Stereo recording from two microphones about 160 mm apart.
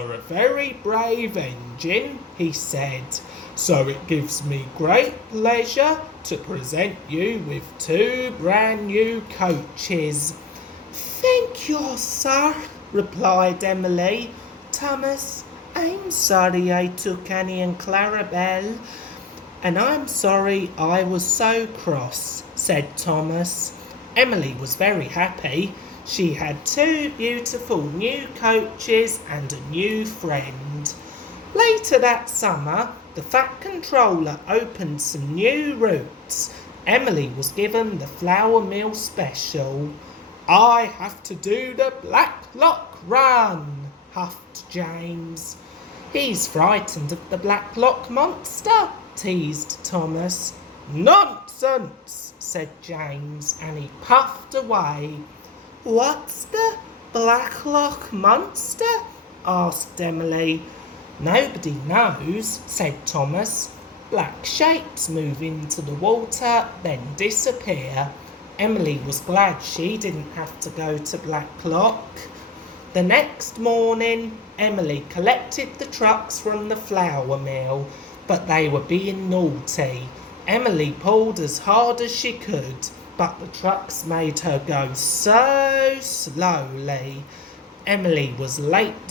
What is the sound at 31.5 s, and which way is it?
A woman's voice, 60° right (ahead or behind).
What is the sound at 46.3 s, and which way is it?
Speech, 65° right (ahead or behind).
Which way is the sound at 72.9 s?
55° right (ahead or behind).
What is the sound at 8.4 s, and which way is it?
A woman's voice, 60° right (ahead or behind).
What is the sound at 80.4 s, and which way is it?
Speech, 55° right (ahead or behind).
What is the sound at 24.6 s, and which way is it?
A woman's voice, 60° right (ahead or behind).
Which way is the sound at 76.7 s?
55° right (ahead or behind).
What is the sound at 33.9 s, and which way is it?
A woman's voice, 55° right (ahead or behind).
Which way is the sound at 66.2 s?
60° right (ahead or behind).